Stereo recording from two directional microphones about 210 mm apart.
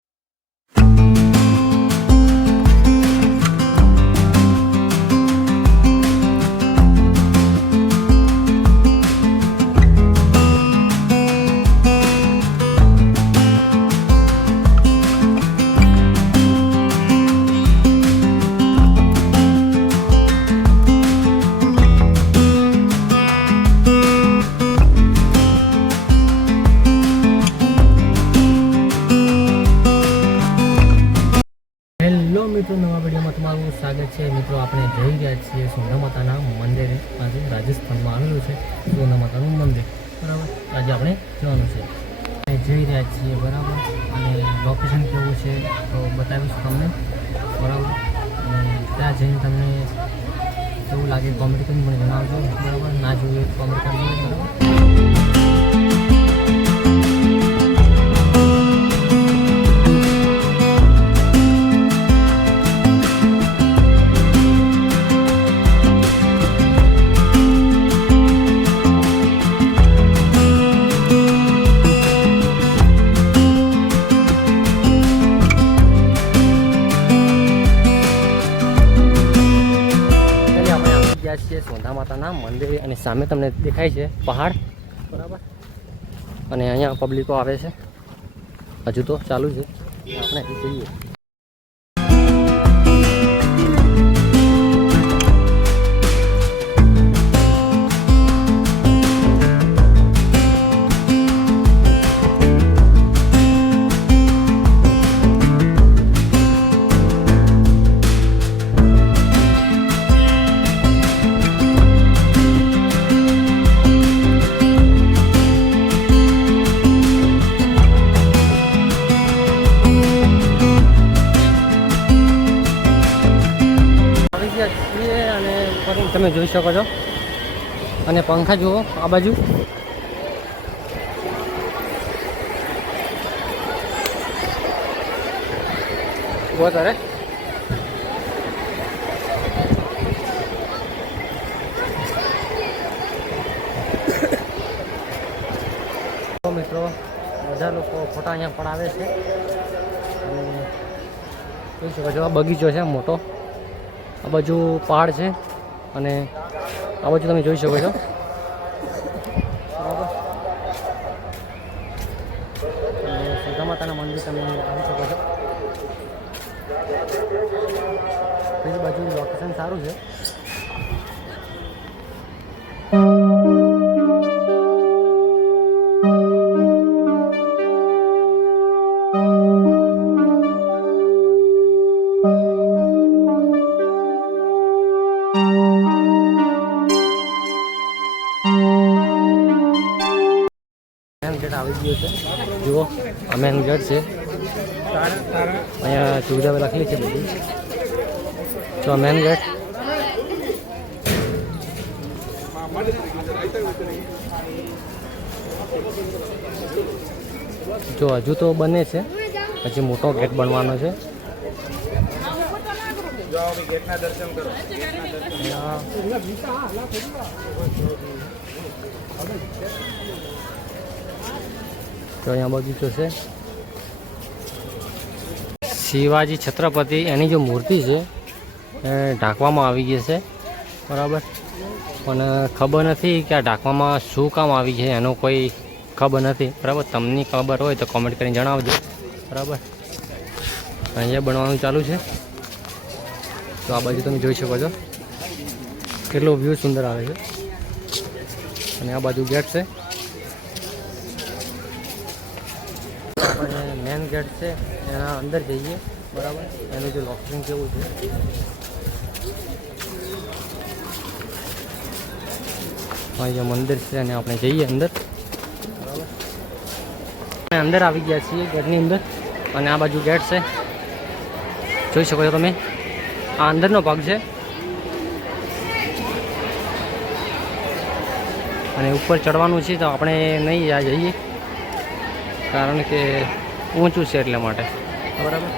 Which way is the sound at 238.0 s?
Centre (ahead or behind).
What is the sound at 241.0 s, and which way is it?
Speech, centre (ahead or behind).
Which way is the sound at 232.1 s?
20° right (ahead or behind).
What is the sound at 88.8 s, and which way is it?
Speech, centre (ahead or behind).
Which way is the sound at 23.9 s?
Centre (ahead or behind).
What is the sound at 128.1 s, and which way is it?
Speech, 20° left (ahead or behind).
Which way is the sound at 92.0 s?
Centre (ahead or behind).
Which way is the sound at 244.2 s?
5° right (ahead or behind).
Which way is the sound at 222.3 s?
10° left (ahead or behind).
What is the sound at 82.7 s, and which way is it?
Speech, 30° right (ahead or behind).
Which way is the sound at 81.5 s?
10° right (ahead or behind).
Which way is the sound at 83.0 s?
10° right (ahead or behind).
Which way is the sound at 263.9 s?
Centre (ahead or behind).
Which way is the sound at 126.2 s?
10° right (ahead or behind).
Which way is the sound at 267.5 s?
Centre (ahead or behind).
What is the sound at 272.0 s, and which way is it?
Speech, 5° right (ahead or behind).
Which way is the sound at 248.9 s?
Centre (ahead or behind).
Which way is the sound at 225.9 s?
Centre (ahead or behind).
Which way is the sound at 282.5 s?
Centre (ahead or behind).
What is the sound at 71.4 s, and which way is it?
Music, centre (ahead or behind).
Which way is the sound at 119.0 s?
Centre (ahead or behind).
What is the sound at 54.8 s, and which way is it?
Music, centre (ahead or behind).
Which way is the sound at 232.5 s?
5° right (ahead or behind).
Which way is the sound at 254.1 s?
10° right (ahead or behind).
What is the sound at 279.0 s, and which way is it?
Speech, 5° left (ahead or behind).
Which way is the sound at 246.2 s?
5° right (ahead or behind).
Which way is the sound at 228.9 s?
10° right (ahead or behind).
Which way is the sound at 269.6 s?
Centre (ahead or behind).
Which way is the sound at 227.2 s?
20° right (ahead or behind).